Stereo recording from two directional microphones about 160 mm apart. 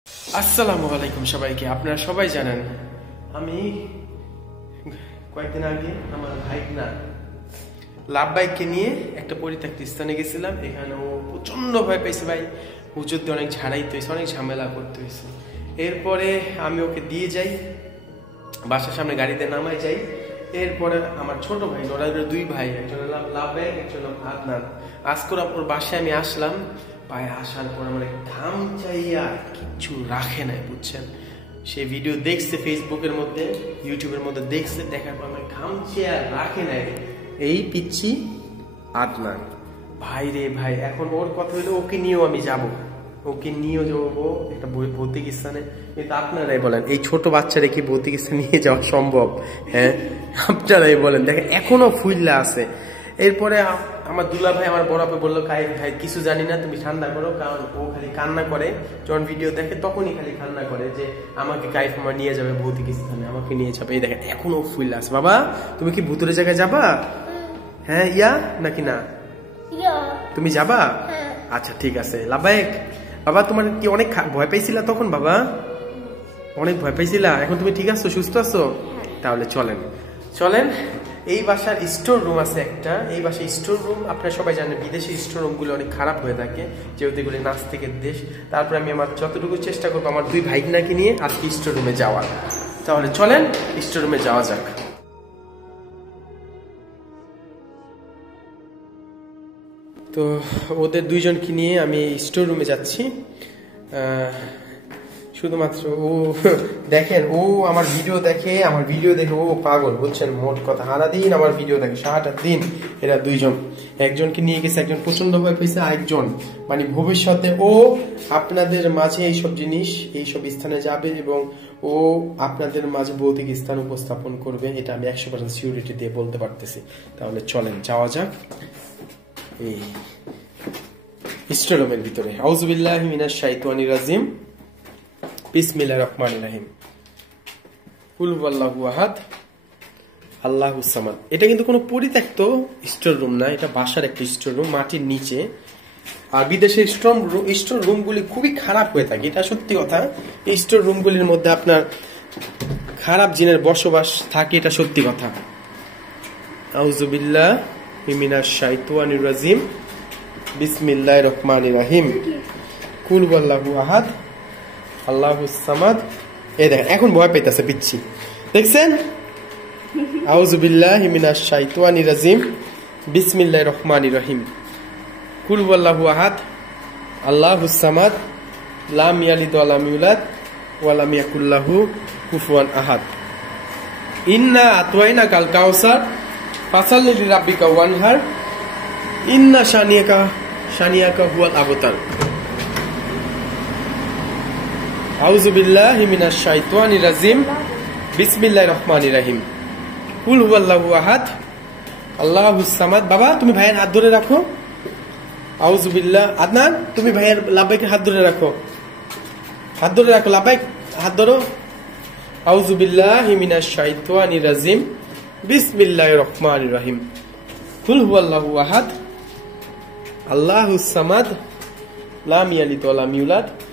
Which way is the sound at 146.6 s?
30° right (ahead or behind).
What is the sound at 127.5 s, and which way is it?
Speech, 40° right (ahead or behind).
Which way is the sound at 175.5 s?
40° right (ahead or behind).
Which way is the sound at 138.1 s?
40° right (ahead or behind).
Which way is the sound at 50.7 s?
25° right (ahead or behind).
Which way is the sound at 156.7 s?
60° right (ahead or behind).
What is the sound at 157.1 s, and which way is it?
Speech, 45° right (ahead or behind).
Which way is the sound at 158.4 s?
55° right (ahead or behind).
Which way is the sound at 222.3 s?
40° right (ahead or behind).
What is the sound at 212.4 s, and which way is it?
A man's voice, 45° right (ahead or behind).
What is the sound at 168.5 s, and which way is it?
Speech, 45° right (ahead or behind).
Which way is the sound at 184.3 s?
45° right (ahead or behind).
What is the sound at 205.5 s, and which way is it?
A man's voice, 45° right (ahead or behind).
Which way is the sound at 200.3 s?
45° right (ahead or behind).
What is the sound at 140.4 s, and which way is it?
Speech, 45° right (ahead or behind).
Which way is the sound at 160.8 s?
60° right (ahead or behind).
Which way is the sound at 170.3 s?
60° right (ahead or behind).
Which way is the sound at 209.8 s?
45° right (ahead or behind).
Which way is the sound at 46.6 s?
30° right (ahead or behind).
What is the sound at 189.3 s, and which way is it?
Speech, 70° right (ahead or behind).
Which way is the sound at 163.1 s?
65° right (ahead or behind).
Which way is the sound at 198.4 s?
40° right (ahead or behind).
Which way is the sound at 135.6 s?
50° right (ahead or behind).